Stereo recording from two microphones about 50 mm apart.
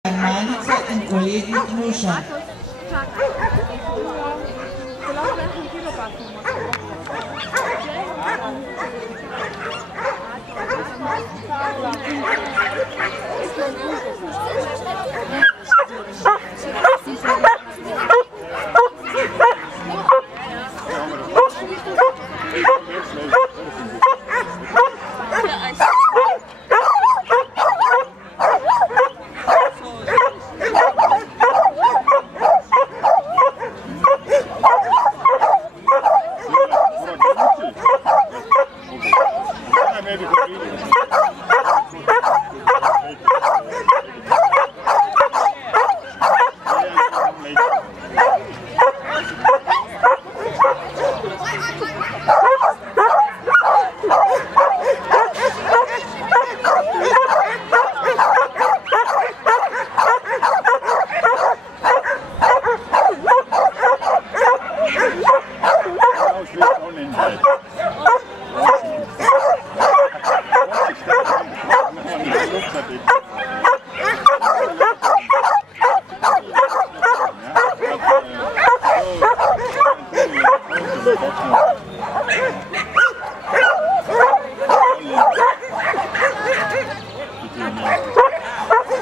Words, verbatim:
en Collegno Nusa.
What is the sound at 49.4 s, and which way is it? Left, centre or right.
Bow-wow, centre.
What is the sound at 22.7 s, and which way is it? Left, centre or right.
Speech, left.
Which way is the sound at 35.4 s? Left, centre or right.
Centre.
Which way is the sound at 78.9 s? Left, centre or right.
Centre.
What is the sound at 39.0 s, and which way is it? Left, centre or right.
Bow-wow, centre.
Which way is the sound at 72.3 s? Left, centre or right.
Centre.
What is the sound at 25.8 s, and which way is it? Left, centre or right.
Dog, centre.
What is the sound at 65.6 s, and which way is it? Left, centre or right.
Bow-wow, centre.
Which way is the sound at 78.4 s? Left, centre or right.
Right.